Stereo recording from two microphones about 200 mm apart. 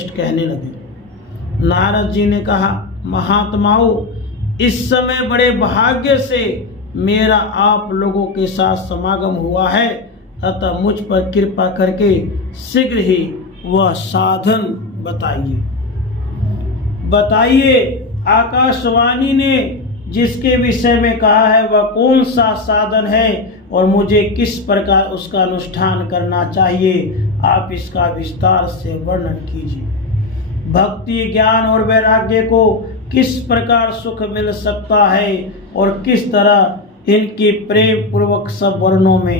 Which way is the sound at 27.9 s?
55° left (ahead or behind).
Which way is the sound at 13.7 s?
60° left (ahead or behind).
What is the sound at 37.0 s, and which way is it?
Speech, 55° left (ahead or behind).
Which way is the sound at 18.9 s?
60° left (ahead or behind).